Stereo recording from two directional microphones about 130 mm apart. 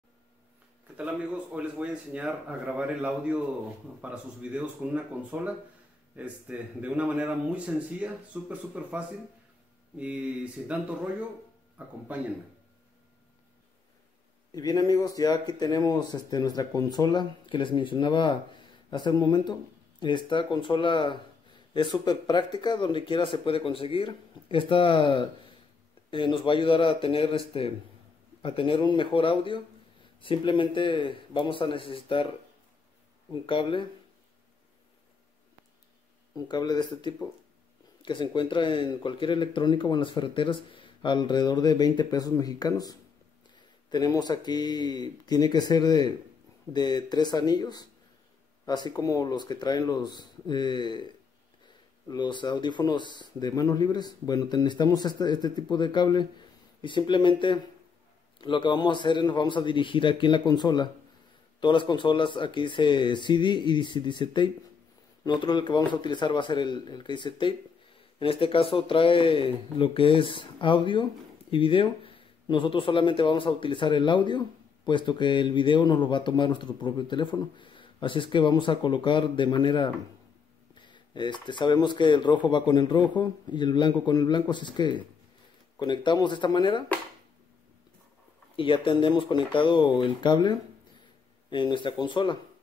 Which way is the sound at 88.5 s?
40° left (ahead or behind).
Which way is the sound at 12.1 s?
10° right (ahead or behind).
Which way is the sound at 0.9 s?
10° right (ahead or behind).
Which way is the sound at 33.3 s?
40° left (ahead or behind).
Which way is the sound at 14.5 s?
30° left (ahead or behind).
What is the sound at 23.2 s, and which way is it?
Speech, 45° left (ahead or behind).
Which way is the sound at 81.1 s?
35° left (ahead or behind).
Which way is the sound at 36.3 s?
30° left (ahead or behind).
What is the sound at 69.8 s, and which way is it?
A man's voice, 40° left (ahead or behind).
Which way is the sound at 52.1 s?
35° left (ahead or behind).